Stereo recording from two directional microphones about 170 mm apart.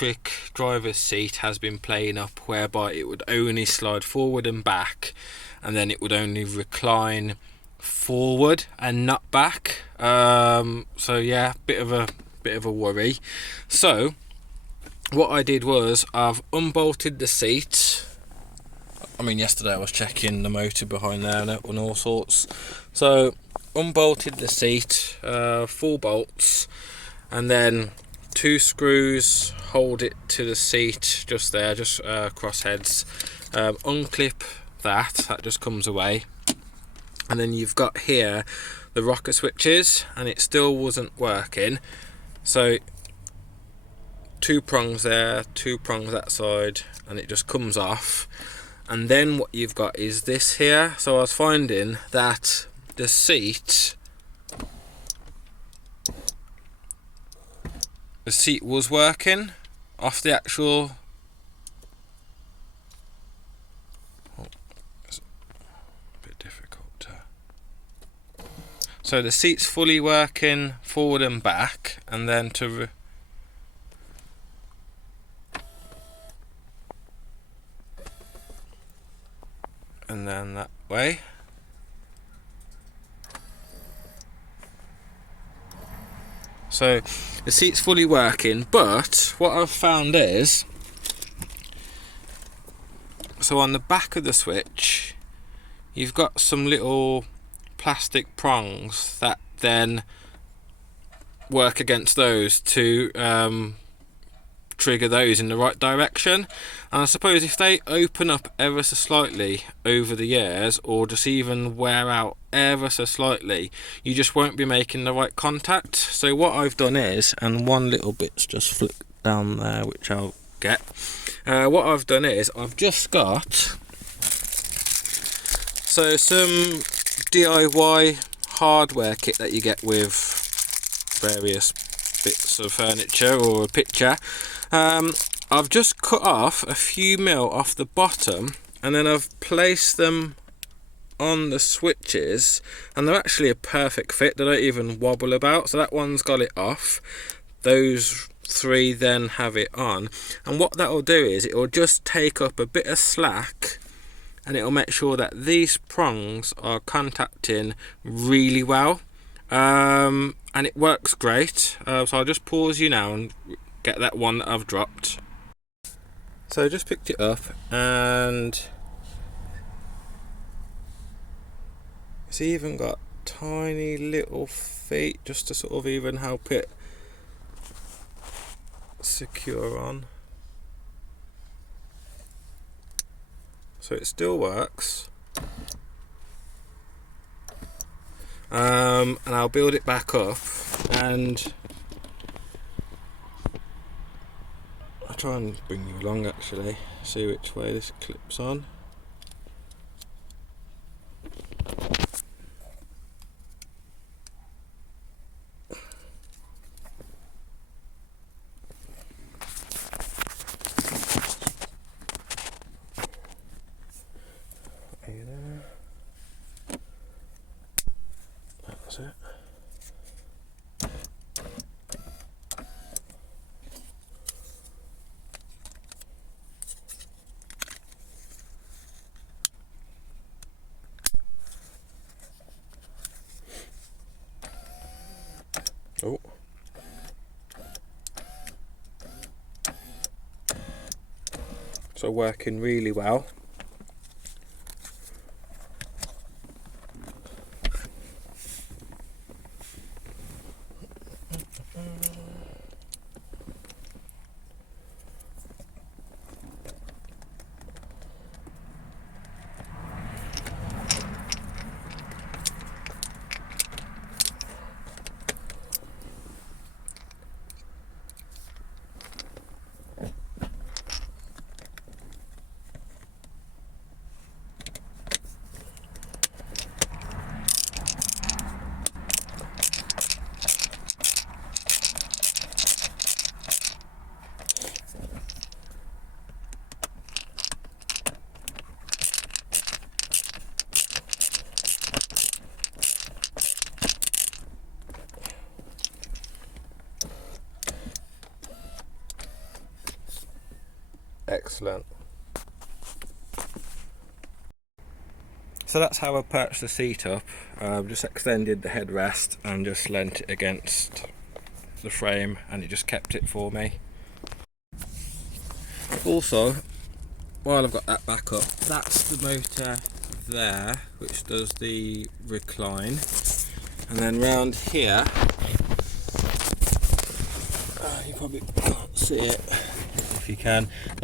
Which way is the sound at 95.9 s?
5° right (ahead or behind).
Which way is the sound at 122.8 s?
55° right (ahead or behind).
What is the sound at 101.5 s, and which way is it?
Speech, 5° right (ahead or behind).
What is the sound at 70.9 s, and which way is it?
Speech, 10° right (ahead or behind).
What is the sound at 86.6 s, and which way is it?
Speech, 10° right (ahead or behind).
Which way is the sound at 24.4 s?
60° right (ahead or behind).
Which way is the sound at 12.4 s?
15° right (ahead or behind).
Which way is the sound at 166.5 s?
5° right (ahead or behind).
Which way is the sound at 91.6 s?
40° right (ahead or behind).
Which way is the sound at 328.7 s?
40° right (ahead or behind).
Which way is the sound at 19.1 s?
50° right (ahead or behind).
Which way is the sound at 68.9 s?
5° right (ahead or behind).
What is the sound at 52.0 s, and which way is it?
Speech, 20° right (ahead or behind).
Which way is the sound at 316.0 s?
5° left (ahead or behind).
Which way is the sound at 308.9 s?
5° left (ahead or behind).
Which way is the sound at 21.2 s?
40° right (ahead or behind).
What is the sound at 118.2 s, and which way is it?
Speech, 50° right (ahead or behind).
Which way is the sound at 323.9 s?
10° right (ahead or behind).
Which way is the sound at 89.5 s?
40° right (ahead or behind).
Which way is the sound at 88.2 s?
10° right (ahead or behind).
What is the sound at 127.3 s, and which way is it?
Speech, 15° right (ahead or behind).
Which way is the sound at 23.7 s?
40° right (ahead or behind).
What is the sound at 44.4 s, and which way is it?
Speech, 10° right (ahead or behind).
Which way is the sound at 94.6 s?
10° right (ahead or behind).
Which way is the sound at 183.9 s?
Centre (ahead or behind).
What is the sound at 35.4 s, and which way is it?
Speech, 30° right (ahead or behind).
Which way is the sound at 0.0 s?
5° right (ahead or behind).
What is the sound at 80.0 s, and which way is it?
Speech, 5° right (ahead or behind).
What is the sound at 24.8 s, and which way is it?
Speech, 10° right (ahead or behind).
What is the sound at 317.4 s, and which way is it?
Speech, 20° left (ahead or behind).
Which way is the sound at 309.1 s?
10° right (ahead or behind).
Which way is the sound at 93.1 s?
15° right (ahead or behind).